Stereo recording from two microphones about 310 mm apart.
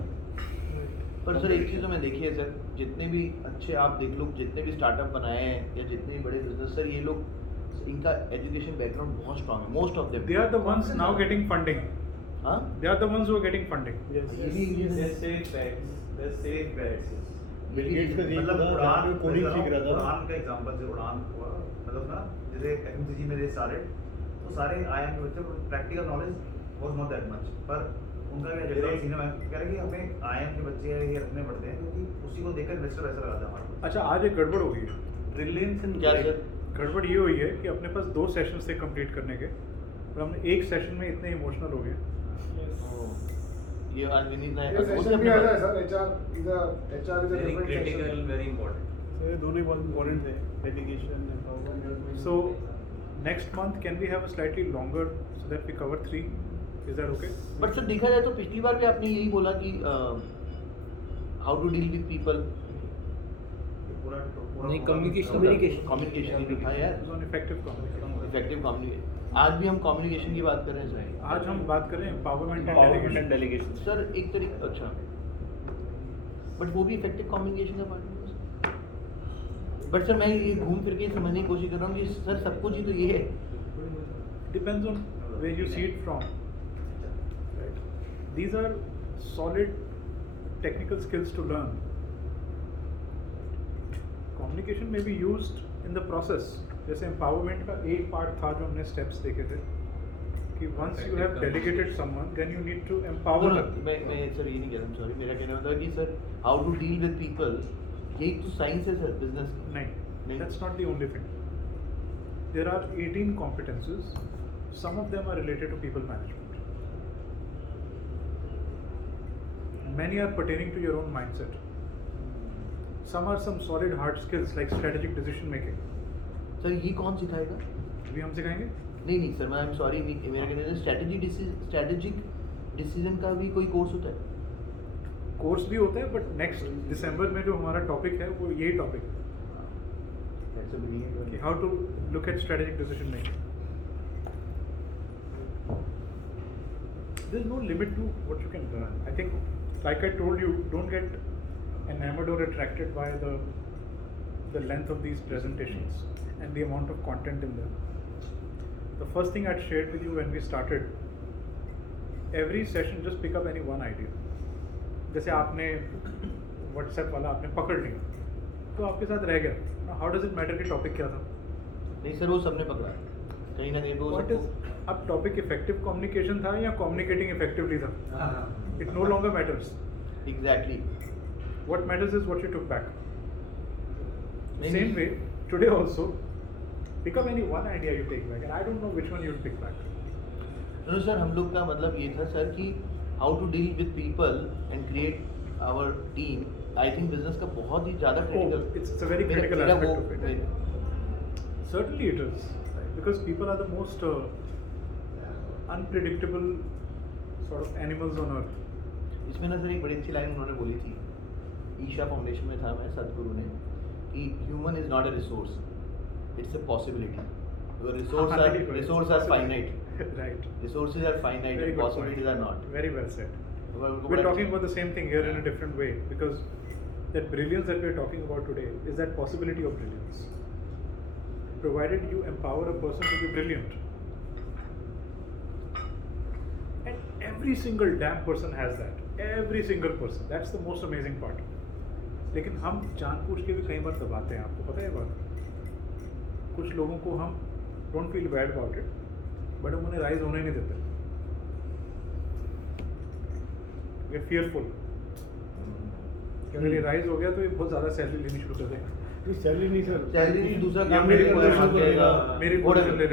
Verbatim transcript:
पर सर एक चीज़ तो मैं देखी है सर, जितने भी अच्छे आप देख लो, जितने भी स्टार्टअप बनाए हैं या जितने भी बड़े बिजनेस, सर ये लोग इनका एजुकेशन बैकग्राउंड बहुत स्ट्रांग है. Most of them they are the ones now getting funding. हाँ, they are the ones who are getting funding. Yes, they safe bats, they safe bats. Bill Gates का मतलब उड़ान coding सीख रहा था. उड़ान का एग्जांपल से उड़ान मतलब ना जैसे एफएमसीजी में ये सारे तो सारे आईआईएम के बच्चे practical knowledge was not that much, पर उनका क्या जनरल सिनेमा कह रहे कि हमें आईआईएम के बच्चे ये रखने पड़ते हैं क्योंकि उसी को देखकर इन्वेस्टर पैसा लगाता है हमारा. अच्छा, आज एक गड़बड़ हो गई है. रिलायंस क्या सर? गड़बड़ ये हुई है कि अपने पास दो सेशंस थे कंप्लीट करने के, और हमने एक सेशन में इतने इमोशनल हो गए. ये आज विनीत ने सेशन भी आया है sir. HR is a HR is a very critical, very important. ये दोनों ही बहुत इंपॉर्टेंट थे, dedication and. So next month can we have a slightly longer so that we cover three. Is that okay? But sir देखा जाए तो पिछली बार भी आपने यही बोला कि how to deal with people. नहीं, कम्युनिकेशन कम्युनिकेशन कम्युनिकेशन भी था यार. On effective communication. Effective communication. आज भी हम कम्युनिकेशन की बात कर रहे हैं सर. आज हम बात कर रहे हैं empowerment and delegation. Delegation sir एक तरीका. अच्छा, बट वो भी इफेक्टिव कम्युनिकेशन का पार्ट है. बट सर मैं ये घूम फिर के समझने की कोशिश कर रहा हूँ कि सर सब कुछ ही तो ये है. Depends on where you see it from. These are solid technical skills to learn. Communication may be used in the process. जैसे empowerment का एक part था जो हमने steps देखे थे कि once you have delegated someone, then you need to empower them. मैं मैं सर ये नहीं कह रहा हूँ, sorry. मेरा कहना होता है कि sir how to deal with people ये एक तो science है सर business. नहीं, that's not the only thing. There are eighteen competences. Some of them are related to people management. Many are pertaining to your own mindset. Some are some solid hard skills like strategic decision making. Sir, ये कौन सिखाएगा? भी हम सिखाएंगे? नहीं नहीं sir, मैं I'm sorry, मेरा कहना है strategy strategic decision का भी कोई कोर्स होता है? कोर्स भी होता है, but next दिसंबर में जो हमारा टॉपिक है वो यही टॉपिक है. ऐसा भी नहीं है कि how to look at strategic decision making. There is no limit to what you can learn. I think. Like I told you, don't get enamored or attracted by the the length of these presentations and the amount of content in them. The first thing I'd shared with you when we started, every session just pick up any one idea. जैसे आपने WhatsApp वाला आपने पकड़ लिया, तो आपके साथ रह गया. Now how does it matter कि टॉपिक क्या था? नहीं सर, वो सबने पकड़ा कहीं ना कहीं. वो What is अब टॉपिक इफेक्टिव कम्युनिकेशन था या कम्युनिकेटिंग इफेक्टिवली था? It no longer matters. Exactly. What matters is what you took back. Maybe. Same way, today also, pick up any one idea you take back, and I don't know which one you'll pick back. No sir, हम लोग का मतलब ये था sir कि how to deal with people and create our team. I think business का बहुत ही ज़्यादा critical. Oh, it's a very critical aspect of it. Certainly it is, because people are the most uh, unpredictable sort of animals on earth. इसमें ना sir एक बड़ी अच्छी line उन्होंने बोली थी, ईशा फाउंडेशन में था मैं, सदगुरु ने, कि human is not a resource, it's a possibility. Resource are resource are finite, right? Resources are finite and possibilities are not. Very well said. We are talking about the same thing here in a different way, because that brilliance that we are talking about today is that possibility of brilliance, provided you empower a person to be brilliant. And every single damn person has that. Every single person. That's the most amazing part. लेकिन हम जानबूझ के भी कई बार दबाते हैं, आपको पता है बात. कुछ लोगों को हम don't feel bad about it, but हम उन्हें राइज होने नहीं देते. We are fearful. कि अगर ये राइज हो गया तो ये बहुत ज़्यादा सैलरी लेनी शुरू कर देंगे. सैलरी नहीं सर, सैलरी नहीं, दूसरा काम मेरी पोजीशन ले लेगा, मेरी पोजीशन ले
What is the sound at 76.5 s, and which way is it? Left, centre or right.
A man's voice, centre.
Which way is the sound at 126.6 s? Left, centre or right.
Centre.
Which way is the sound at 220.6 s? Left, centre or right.
Centre.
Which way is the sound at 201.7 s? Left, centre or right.
Centre.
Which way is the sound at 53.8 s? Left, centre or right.
Centre.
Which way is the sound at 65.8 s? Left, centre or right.
Centre.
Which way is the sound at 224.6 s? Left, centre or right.
Centre.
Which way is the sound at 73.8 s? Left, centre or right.
Centre.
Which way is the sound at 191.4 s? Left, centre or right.
Centre.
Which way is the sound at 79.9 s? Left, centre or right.
Centre.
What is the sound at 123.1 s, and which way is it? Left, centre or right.
Speech, centre.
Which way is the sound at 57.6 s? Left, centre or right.
Centre.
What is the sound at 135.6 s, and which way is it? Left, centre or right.
Speech, centre.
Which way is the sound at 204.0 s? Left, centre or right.
Centre.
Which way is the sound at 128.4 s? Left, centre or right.
Centre.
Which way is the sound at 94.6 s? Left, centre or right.
Centre.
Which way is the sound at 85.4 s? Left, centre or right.
Centre.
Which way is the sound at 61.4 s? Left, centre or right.
Centre.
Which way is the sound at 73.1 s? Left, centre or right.
Left.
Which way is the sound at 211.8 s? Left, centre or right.
Centre.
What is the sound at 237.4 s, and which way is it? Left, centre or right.
A man's voice, centre.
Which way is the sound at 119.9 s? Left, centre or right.
Centre.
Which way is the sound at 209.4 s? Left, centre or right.
Centre.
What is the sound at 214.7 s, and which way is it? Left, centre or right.
A man's voice, centre.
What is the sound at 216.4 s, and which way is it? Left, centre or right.
A man's voice, centre.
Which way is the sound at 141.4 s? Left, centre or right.
Centre.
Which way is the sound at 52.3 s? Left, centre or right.
Centre.